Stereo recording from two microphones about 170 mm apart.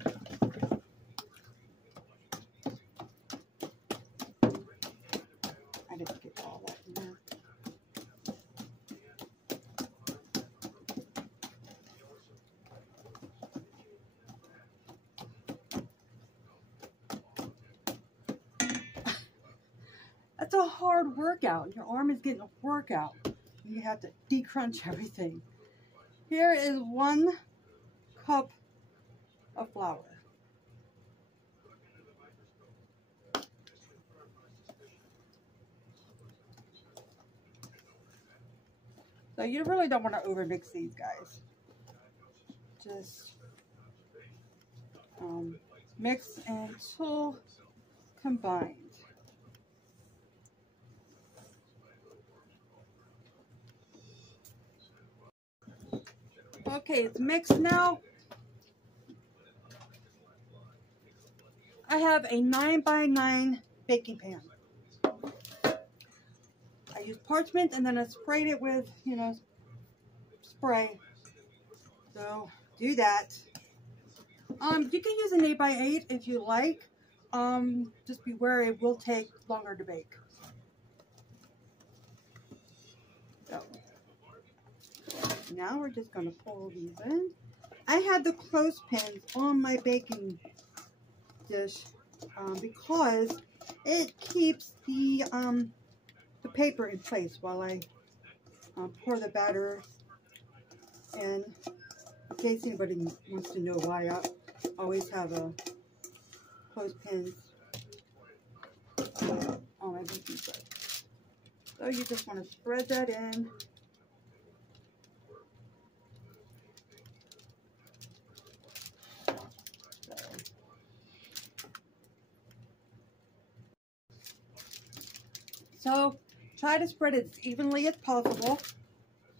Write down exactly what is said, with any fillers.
I didn't get all that in there. That's a hard workout. Your arm is getting a workout. You have to decrunch everything. Here is one cup of flour. So you really don't want to overmix these, guys. Just um, mix until combined. Okay, it's mixed now. I have a nine by nine baking pan. I used parchment and then I sprayed it with, you know, spray. So, do that. Um, you can use an eight by eight if you like. Um, just be wary, it will take longer to bake. So. Now we're just going to pull these in. I had the clothespins on my baking dish um, because it keeps the um, the paper in place while I uh, pour the batter in. In case anybody wants to know why I always have a clothespins on my baking tray. So you just want to spread that in. So, try to spread it as evenly as possible.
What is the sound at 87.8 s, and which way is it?
Speech, 20° left (ahead or behind).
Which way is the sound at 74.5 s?
20° left (ahead or behind).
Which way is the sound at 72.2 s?
15° left (ahead or behind).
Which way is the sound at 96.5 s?
20° left (ahead or behind).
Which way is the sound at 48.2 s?
15° left (ahead or behind).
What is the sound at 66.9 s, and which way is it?
Speech, 20° left (ahead or behind).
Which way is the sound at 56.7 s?
20° left (ahead or behind).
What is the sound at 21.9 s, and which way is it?
Speech, 20° left (ahead or behind).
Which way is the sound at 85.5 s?
20° left (ahead or behind).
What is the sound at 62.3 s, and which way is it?
Speech, 25° left (ahead or behind).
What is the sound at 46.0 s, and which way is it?
Speech, 15° left (ahead or behind).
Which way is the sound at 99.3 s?
20° left (ahead or behind).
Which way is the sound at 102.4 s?
25° left (ahead or behind).